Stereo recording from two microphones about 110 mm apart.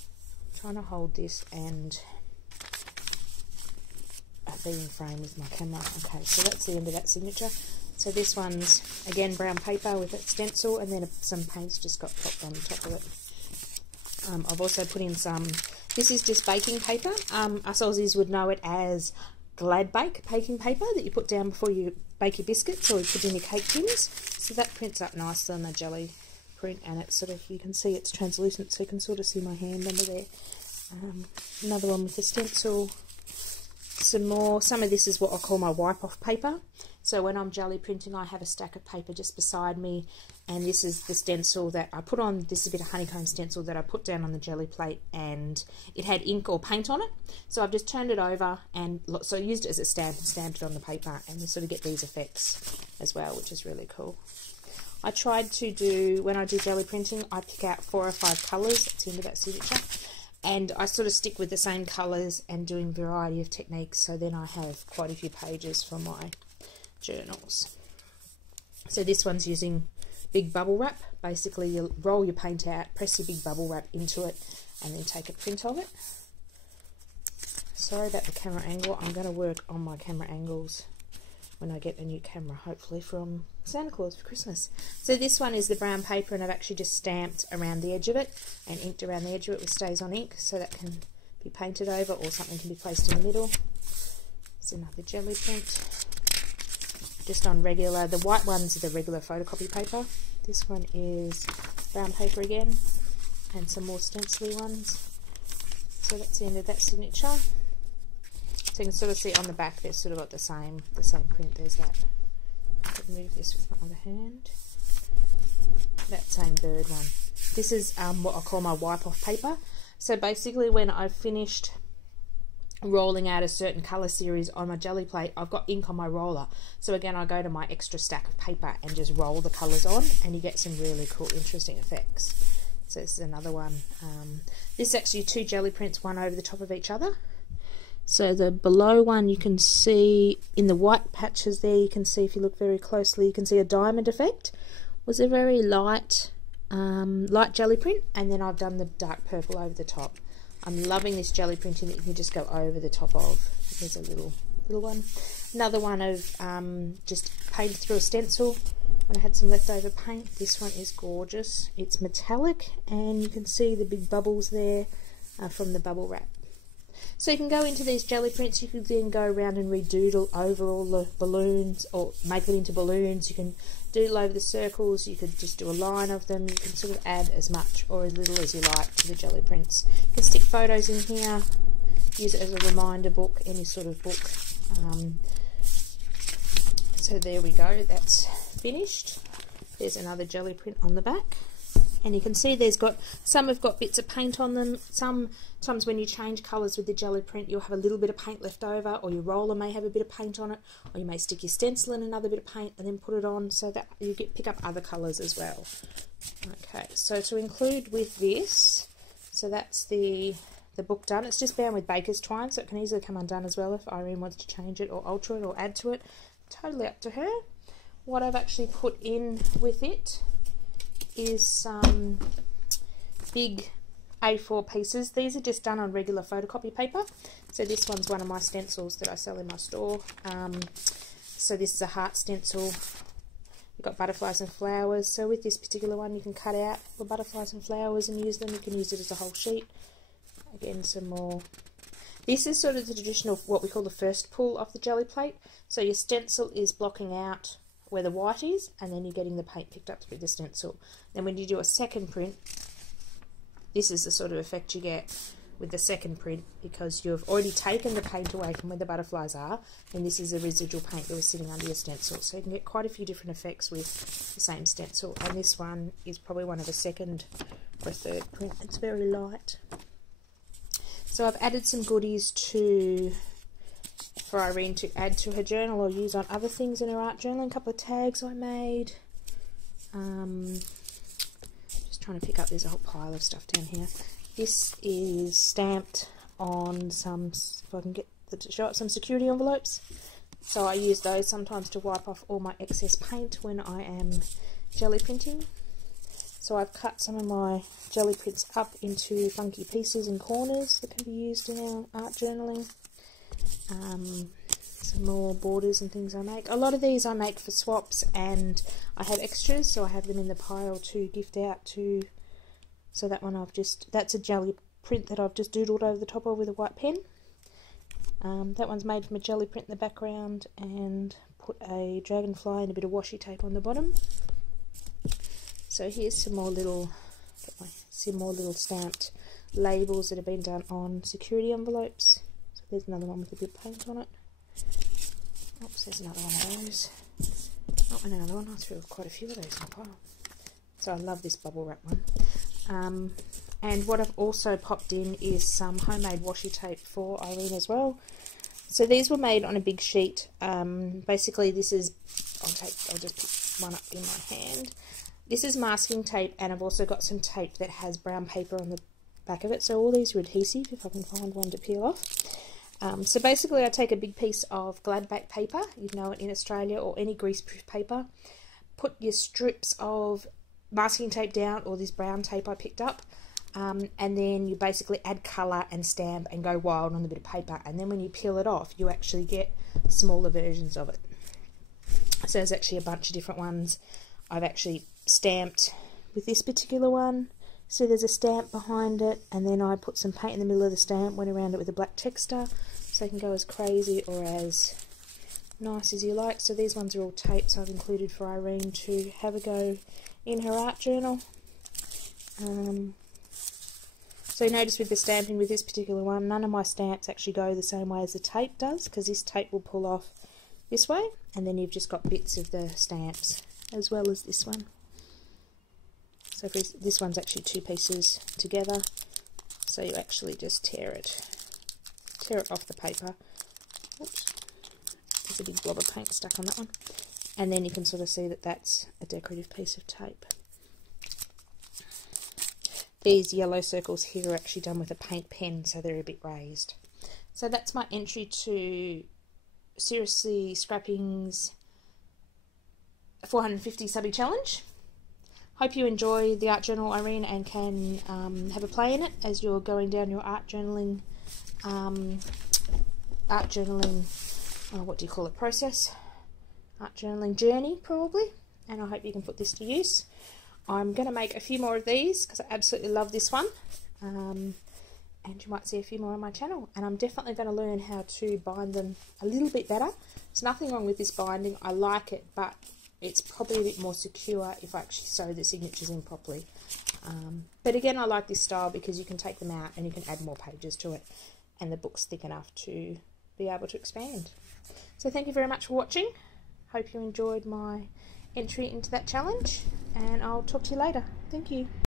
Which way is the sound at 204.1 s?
40° left (ahead or behind).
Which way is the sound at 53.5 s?
25° left (ahead or behind).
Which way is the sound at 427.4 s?
30° left (ahead or behind).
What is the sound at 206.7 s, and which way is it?
Speech, 30° left (ahead or behind).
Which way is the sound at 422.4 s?
25° left (ahead or behind).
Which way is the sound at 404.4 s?
25° left (ahead or behind).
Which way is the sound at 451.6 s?
35° left (ahead or behind).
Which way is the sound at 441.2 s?
35° left (ahead or behind).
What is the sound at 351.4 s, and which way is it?
A woman's voice, 20° left (ahead or behind).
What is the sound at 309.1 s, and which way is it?
Speech, 30° left (ahead or behind).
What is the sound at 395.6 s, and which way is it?
A woman's voice, 10° left (ahead or behind).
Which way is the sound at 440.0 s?
35° left (ahead or behind).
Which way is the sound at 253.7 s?
30° left (ahead or behind).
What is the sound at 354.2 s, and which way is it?
A woman's voice, 25° left (ahead or behind).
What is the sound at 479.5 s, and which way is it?
Speech, 40° left (ahead or behind).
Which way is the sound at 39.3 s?
25° left (ahead or behind).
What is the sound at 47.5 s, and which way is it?
Speech, 25° left (ahead or behind).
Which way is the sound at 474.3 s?
35° left (ahead or behind).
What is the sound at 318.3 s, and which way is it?
Speech, 25° left (ahead or behind).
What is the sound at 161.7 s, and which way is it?
Speech, 25° left (ahead or behind).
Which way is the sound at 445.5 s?
50° left (ahead or behind).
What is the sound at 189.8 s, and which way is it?
Speech, 30° left (ahead or behind).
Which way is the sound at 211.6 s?
25° left (ahead or behind).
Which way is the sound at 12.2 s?
10° right (ahead or behind).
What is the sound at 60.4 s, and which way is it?
Speech, 25° left (ahead or behind).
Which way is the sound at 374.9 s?
15° left (ahead or behind).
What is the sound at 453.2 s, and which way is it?
Speech, 35° left (ahead or behind).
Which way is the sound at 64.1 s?
40° left (ahead or behind).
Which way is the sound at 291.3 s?
30° left (ahead or behind).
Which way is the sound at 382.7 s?
15° left (ahead or behind).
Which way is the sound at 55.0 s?
25° left (ahead or behind).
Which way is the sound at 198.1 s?
30° left (ahead or behind).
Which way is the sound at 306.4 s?
30° left (ahead or behind).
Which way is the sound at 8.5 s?
5° right (ahead or behind).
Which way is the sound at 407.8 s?
15° left (ahead or behind).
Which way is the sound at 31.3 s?
5° right (ahead or behind).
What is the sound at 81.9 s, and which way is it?
Speech, 15° left (ahead or behind).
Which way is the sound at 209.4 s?
25° left (ahead or behind).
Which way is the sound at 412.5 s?
15° left (ahead or behind).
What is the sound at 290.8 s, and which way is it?
Speech, 45° left (ahead or behind).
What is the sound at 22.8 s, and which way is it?
Speech, 5° right (ahead or behind).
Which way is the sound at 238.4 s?
5° left (ahead or behind).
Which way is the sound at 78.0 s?
25° left (ahead or behind).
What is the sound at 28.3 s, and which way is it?
Speech, 40° left (ahead or behind).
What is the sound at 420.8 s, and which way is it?
A woman's voice, 25° left (ahead or behind).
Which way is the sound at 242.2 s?
20° left (ahead or behind).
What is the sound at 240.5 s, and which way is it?
A woman's voice, 25° left (ahead or behind).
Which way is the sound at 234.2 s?
25° left (ahead or behind).